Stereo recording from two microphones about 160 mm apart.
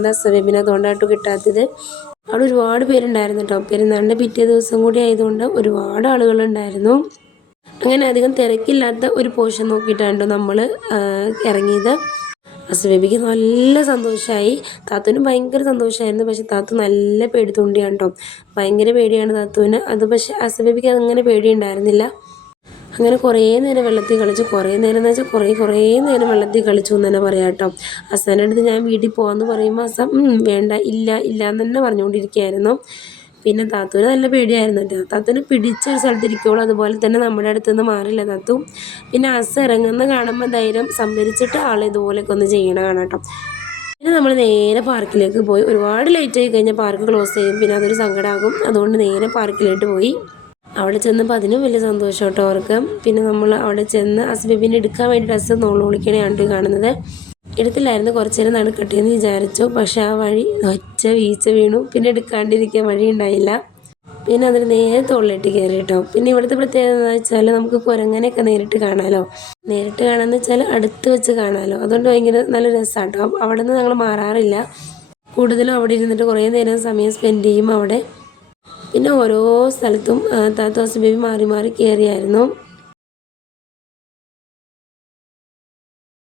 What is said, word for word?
എന്താ സബീബിനെ അതുകൊണ്ടായിട്ട് കിട്ടാത്തത്. അവിടെ ഒരുപാട് പേരുണ്ടായിരുന്നു കേട്ടോ. പെരുന്നാളിൻ്റെ പിറ്റേ ദിവസം കൂടി ആയതുകൊണ്ട് ഒരുപാട് ആളുകളുണ്ടായിരുന്നു. അങ്ങനെ അധികം തിരക്കില്ലാത്ത ഒരു പോർഷൻ നോക്കിയിട്ടാണ് നമ്മൾ ഇറങ്ങിയത്. അസുബേബിക്ക് നല്ല സന്തോഷമായി, താത്തുവിന് ഭയങ്കര സന്തോഷമായിരുന്നു. പക്ഷെ താത്തു നല്ല പേടിത്തൊണ്ടിയാണ് കേട്ടോ, ഭയങ്കര പേടിയാണ് താത്തുവിന്. അത് പക്ഷേ അസുബേബിക്ക് അതങ്ങനെ പേടിയുണ്ടായിരുന്നില്ല. അങ്ങനെ കുറേ നേരം വെള്ളത്തിൽ കളിച്ചു, കുറേ നേരം എന്ന് വെച്ചാൽ കുറേ കുറേ നേരം വെള്ളത്തിൽ കളിച്ചു എന്ന് തന്നെ പറയാം കേട്ടോ. അസേൻ്റെ അടുത്ത് ഞാൻ വീട്ടിൽ പോകാമെന്ന് പറയുമ്പോൾ അസം വേണ്ട ഇല്ല ഇല്ല എന്ന് തന്നെ പറഞ്ഞുകൊണ്ടിരിക്കുകയായിരുന്നു. പിന്നെ താത്തൂന് നല്ല പേടിയായിരുന്നു കേട്ടോ. താത്തൂന് പിടിച്ചൊരു സ്ഥലത്തിരിക്കുള്ളൂ, അതുപോലെ തന്നെ നമ്മുടെ അടുത്തുനിന്ന് മാറില്ല താത്തു. പിന്നെ അസ ഇറങ്ങുന്ന കാണുമ്പോൾ ധൈര്യം സംഭരിച്ചിട്ട് ആൾ ഇതുപോലെയൊക്കെ ഒന്ന് ചെയ്യണം കാണാം കേട്ടോ. പിന്നെ നമ്മൾ നേരെ പാർക്കിലേക്ക് പോയി. ഒരുപാട് ലേറ്റ് ആയി കഴിഞ്ഞാൽ പാർക്ക് ക്ലോസ് ചെയ്യും, പിന്നെ അതൊരു സങ്കടമാകും. അതുകൊണ്ട് നേരെ പാർക്കിലോട്ട് പോയി. അവിടെ ചെന്നപ്പോൾ അതിനും വലിയ സന്തോഷം കേട്ടോ അവർക്ക്. പിന്നെ നമ്മൾ അവിടെ ചെന്ന് അസുബേബിനെ എടുക്കാൻ വേണ്ടി ഡ്രസ്സ് നോള് വിളിക്കണയാണ് കാണുന്നത്. എടുത്തില്ലായിരുന്നു, കുറച്ച് നേരം നടക്കട്ടെ എന്ന് വിചാരിച്ചു. പക്ഷെ ആ വഴി ഒറ്റ വീഴ്ച വീണു, പിന്നെ എടുക്കാണ്ടിരിക്കാൻ വഴി ഉണ്ടായില്ല. പിന്നെ അതിന് നേരെ തോളിലിട്ട് കയറി കേട്ടോ. പിന്നെ ഇവിടുത്തെ പ്രത്യേകത എന്താ വെച്ചാൽ നമുക്ക് കുരങ്ങനെയൊക്കെ നേരിട്ട് കാണാമല്ലോ. നേരിട്ട് കാണാമെന്ന് വെച്ചാൽ അടുത്ത് വെച്ച് കാണാമല്ലോ. അതുകൊണ്ട് ഭയങ്കര നല്ല രസമാണ് കേട്ടോ. അവിടെ നിന്ന് ഞങ്ങൾ മാറാറില്ല, കൂടുതലും അവിടെ ഇരുന്നിട്ട് കുറേ നേരം സമയം സ്പെൻഡ് ചെയ്യും അവിടെ. പിന്നെ ഓരോ സ്ഥലത്തും താത്തു അസുബേബി മാറി മാറി കയറിയായിരുന്നു.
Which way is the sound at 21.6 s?
35° left (ahead or behind).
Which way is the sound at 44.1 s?
40° left (ahead or behind).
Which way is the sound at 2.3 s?
25° left (ahead or behind).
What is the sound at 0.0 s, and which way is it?
Speech, 40° left (ahead or behind).